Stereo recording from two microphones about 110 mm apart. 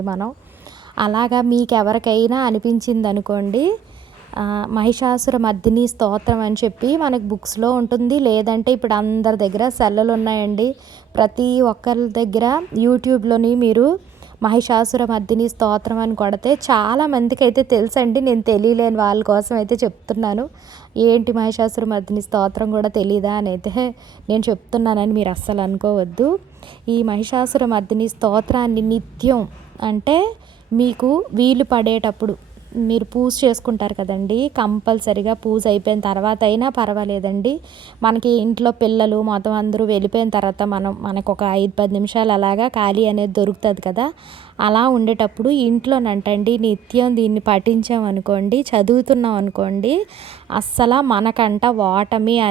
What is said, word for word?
మనం అలాగా మీకు ఎవరికైనా అనిపించింది అనుకోండి, మహిషాసుర మర్దిని స్తోత్రం అని చెప్పి మనకు బుక్స్లో ఉంటుంది, లేదంటే ఇప్పుడు అందరి దగ్గర సెల్లులు ఉన్నాయండి. ప్రతి ఒక్కరి దగ్గర యూట్యూబ్లోని మీరు మహిషాసుర మర్దిని స్తోత్రం అని కొడితే చాలామందికి అయితే తెలుసండి. నేను తెలియలేని వాళ్ళ కోసం అయితే చెప్తున్నాను. ఏంటి మహిషాసుర మర్దిని స్తోత్రం కూడా తెలీదా అని అయితే నేను చెప్తున్నానని మీరు అస్సలు అనుకోవద్దు. ఈ మహిషాసుర మర్దిని స్తోత్రాన్ని నిత్యం అంటే మీకు వీలు పడేటప్పుడు మీరు పూజ చేసుకుంటారు కదండి, కంపల్సరిగా పూజ అయిపోయిన తర్వాత అయినా పర్వాలేదండి. మనకి ఇంట్లో పిల్లలు మొత్తం అందరూ వెళ్ళిపోయిన తర్వాత మనం మనకు ఒక ఐదు పది నిమిషాలు అలాగా ఖాళీ అనేది దొరుకుతుంది కదా, అలా ఉండేటప్పుడు ఇంట్లోనంటండి నిత్యం దీన్ని పఠించామనుకోండి, చదువుతున్నాం అనుకోండి, అస్సలు మనకంట ఓటమి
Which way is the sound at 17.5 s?
35° right (ahead or behind).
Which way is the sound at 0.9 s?
40° right (ahead or behind).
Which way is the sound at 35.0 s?
45° right (ahead or behind).